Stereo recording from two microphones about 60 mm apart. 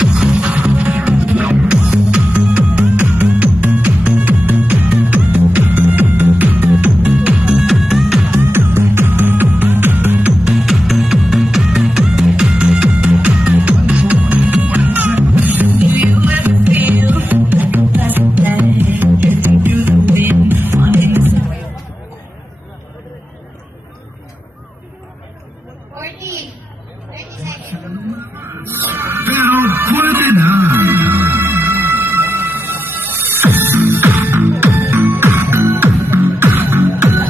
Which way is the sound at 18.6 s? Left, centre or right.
Right.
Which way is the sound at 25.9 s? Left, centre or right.
Right.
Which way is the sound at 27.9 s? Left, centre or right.
Right.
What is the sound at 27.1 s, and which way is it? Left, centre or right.
Music, right.